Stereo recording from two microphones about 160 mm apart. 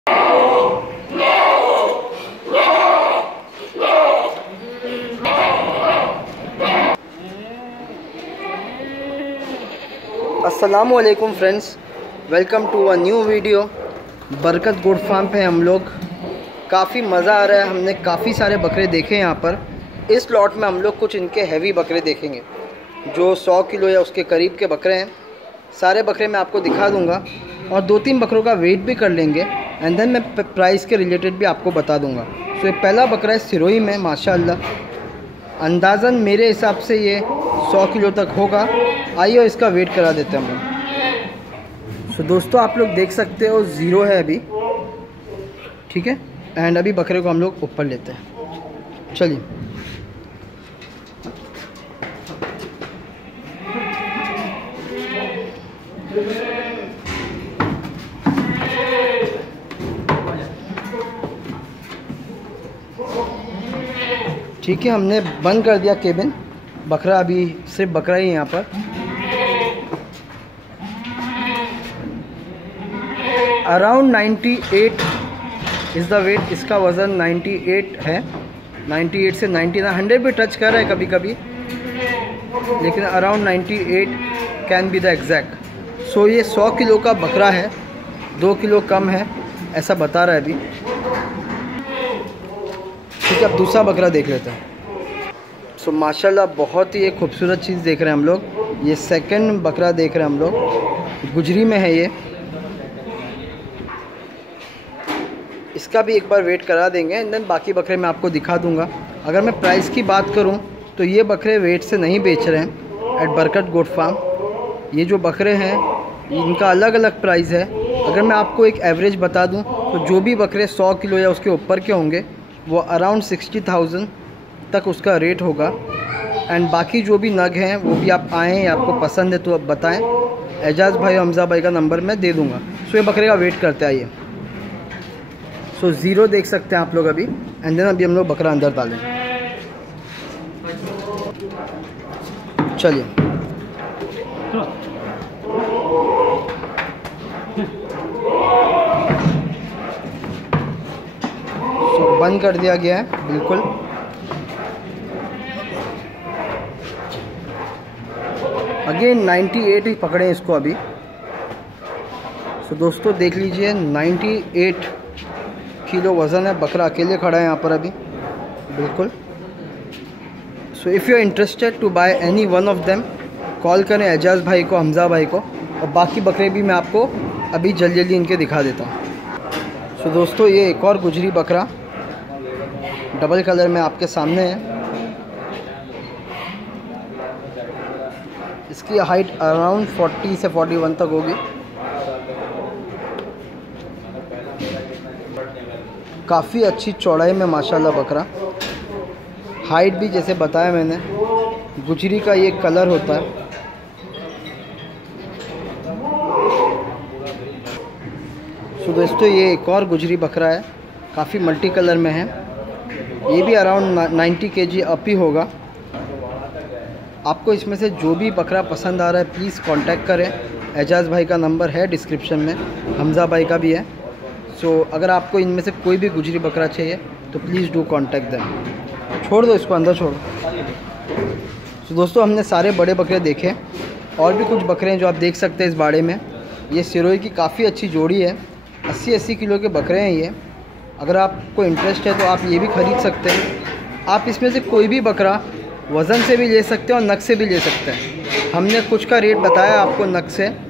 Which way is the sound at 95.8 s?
5° right (ahead or behind).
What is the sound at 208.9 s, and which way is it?
Speech, centre (ahead or behind).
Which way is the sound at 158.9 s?
20° right (ahead or behind).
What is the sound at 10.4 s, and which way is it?
Speech, 15° right (ahead or behind).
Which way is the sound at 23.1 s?
Centre (ahead or behind).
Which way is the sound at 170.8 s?
5° right (ahead or behind).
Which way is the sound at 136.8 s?
15° right (ahead or behind).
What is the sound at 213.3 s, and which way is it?
Speech, centre (ahead or behind).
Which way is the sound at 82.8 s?
10° right (ahead or behind).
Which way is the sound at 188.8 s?
5° right (ahead or behind).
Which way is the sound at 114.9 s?
Centre (ahead or behind).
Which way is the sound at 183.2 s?
Centre (ahead or behind).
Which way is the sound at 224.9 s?
Centre (ahead or behind).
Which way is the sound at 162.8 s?
10° right (ahead or behind).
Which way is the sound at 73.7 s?
15° right (ahead or behind).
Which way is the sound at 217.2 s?
Centre (ahead or behind).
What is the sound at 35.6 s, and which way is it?
Speech, centre (ahead or behind).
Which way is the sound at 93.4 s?
Centre (ahead or behind).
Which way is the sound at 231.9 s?
5° right (ahead or behind).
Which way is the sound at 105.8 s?
Centre (ahead or behind).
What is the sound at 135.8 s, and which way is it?
Speech, 15° right (ahead or behind).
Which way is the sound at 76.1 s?
5° right (ahead or behind).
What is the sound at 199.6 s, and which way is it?
Speech, centre (ahead or behind).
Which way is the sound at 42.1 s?
15° right (ahead or behind).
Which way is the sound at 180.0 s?
5° right (ahead or behind).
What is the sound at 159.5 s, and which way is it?
Speech, 20° right (ahead or behind).